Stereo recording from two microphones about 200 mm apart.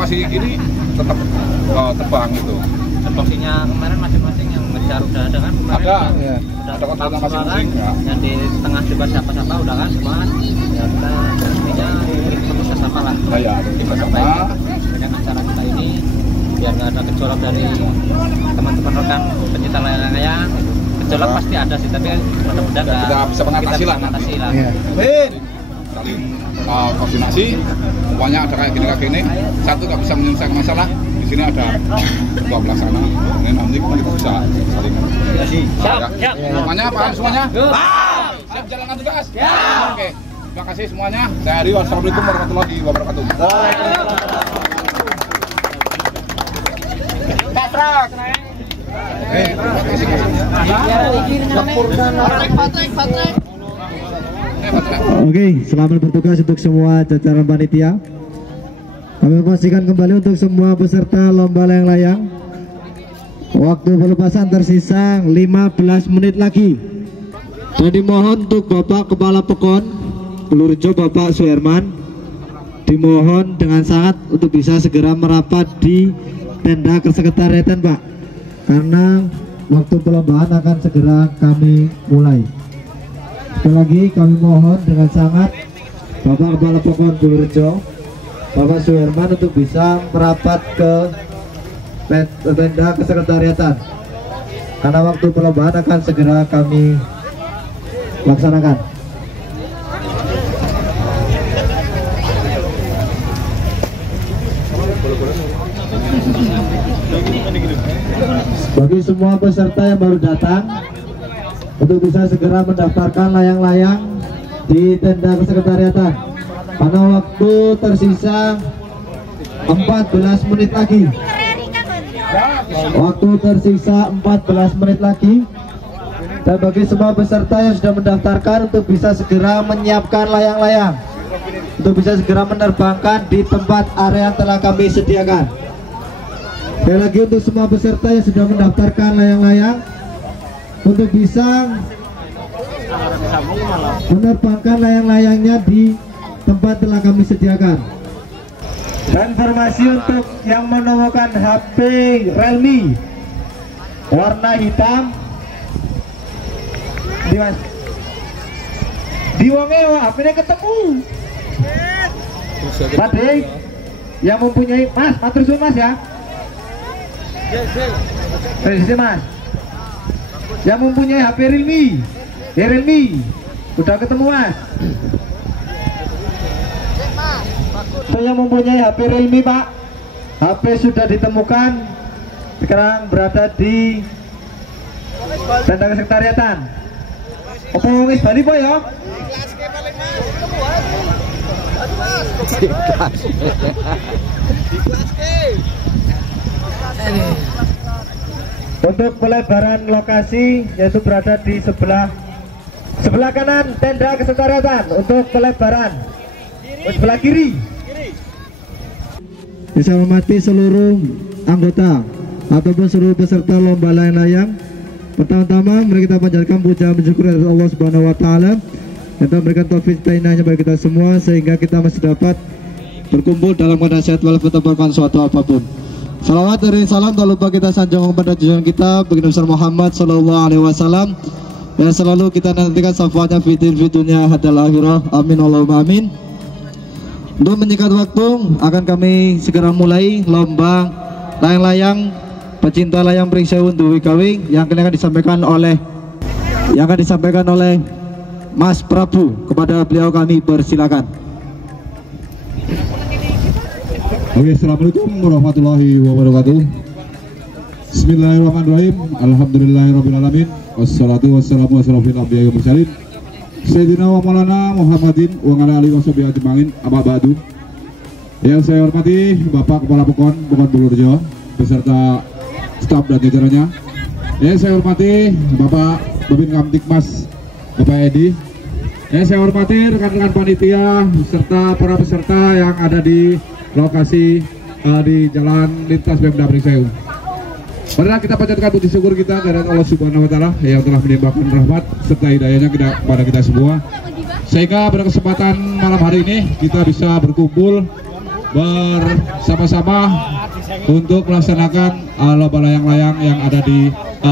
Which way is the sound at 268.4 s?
40° left (ahead or behind).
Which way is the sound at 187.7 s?
50° left (ahead or behind).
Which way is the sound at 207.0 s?
50° left (ahead or behind).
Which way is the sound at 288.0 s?
55° left (ahead or behind).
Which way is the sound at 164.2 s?
45° left (ahead or behind).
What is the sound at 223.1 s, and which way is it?
A man's voice, 35° left (ahead or behind).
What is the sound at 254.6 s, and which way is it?
A man's voice, 40° left (ahead or behind).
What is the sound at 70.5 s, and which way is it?
Speech, 35° left (ahead or behind).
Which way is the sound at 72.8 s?
40° left (ahead or behind).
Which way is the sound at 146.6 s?
55° left (ahead or behind).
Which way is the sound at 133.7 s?
15° left (ahead or behind).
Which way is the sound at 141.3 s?
50° left (ahead or behind).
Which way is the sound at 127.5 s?
10° right (ahead or behind).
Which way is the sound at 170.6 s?
45° left (ahead or behind).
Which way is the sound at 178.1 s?
35° left (ahead or behind).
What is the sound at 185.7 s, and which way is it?
Speech, 50° left (ahead or behind).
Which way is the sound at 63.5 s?
50° left (ahead or behind).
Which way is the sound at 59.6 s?
50° left (ahead or behind).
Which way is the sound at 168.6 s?
50° left (ahead or behind).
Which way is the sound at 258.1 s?
35° left (ahead or behind).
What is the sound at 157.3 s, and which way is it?
Speech, 45° left (ahead or behind).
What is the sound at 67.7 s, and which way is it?
A man's voice, 25° left (ahead or behind).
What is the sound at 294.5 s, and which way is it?
A man's voice, 25° left (ahead or behind).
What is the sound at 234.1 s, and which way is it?
A man's voice, 25° left (ahead or behind).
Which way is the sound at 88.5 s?
50° right (ahead or behind).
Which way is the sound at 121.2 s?
45° left (ahead or behind).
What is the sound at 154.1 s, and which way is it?
A man's voice, 45° left (ahead or behind).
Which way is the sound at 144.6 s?
50° left (ahead or behind).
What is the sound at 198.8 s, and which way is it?
Speech, 45° left (ahead or behind).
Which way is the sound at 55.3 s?
45° left (ahead or behind).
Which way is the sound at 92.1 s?
60° right (ahead or behind).